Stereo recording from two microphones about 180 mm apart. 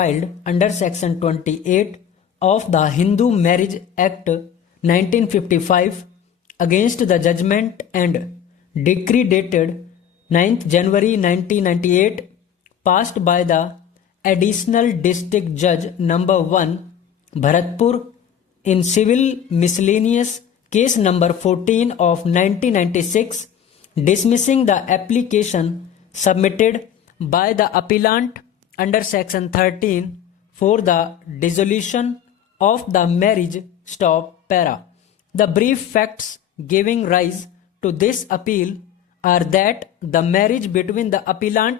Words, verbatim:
filed under section twenty-eight of the Hindu Marriage Act nineteen fifty-five against the judgment and decree dated ninth January nineteen ninety-eight passed by the Additional District Judge number one Bharatpur in Civil Miscellaneous Case number fourteen of nineteen ninety-six, dismissing the application submitted by the appellant under section thirteen for the dissolution of the marriage. Stop para. The brief facts giving rise to this appeal are that the marriage between the appellant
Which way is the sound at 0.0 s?
40° left (ahead or behind).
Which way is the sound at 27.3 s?
50° left (ahead or behind).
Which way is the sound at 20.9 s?
40° left (ahead or behind).